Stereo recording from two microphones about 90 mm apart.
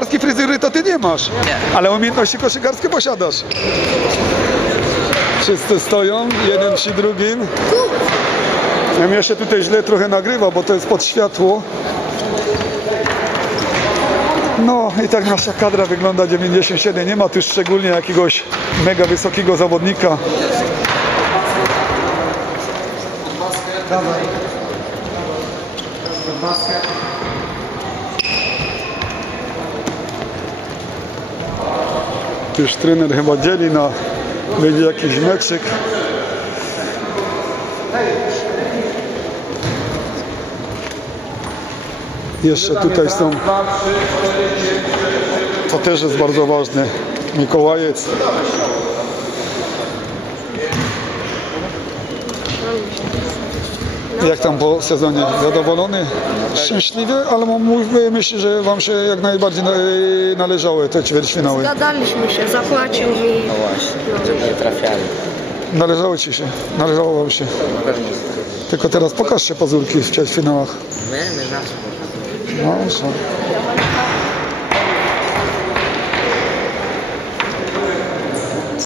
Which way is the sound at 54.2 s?
60° left (ahead or behind).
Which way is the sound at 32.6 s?
20° left (ahead or behind).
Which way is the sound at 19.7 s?
25° left (ahead or behind).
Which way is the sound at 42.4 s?
40° left (ahead or behind).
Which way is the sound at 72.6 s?
40° left (ahead or behind).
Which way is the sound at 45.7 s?
75° left (ahead or behind).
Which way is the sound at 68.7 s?
45° left (ahead or behind).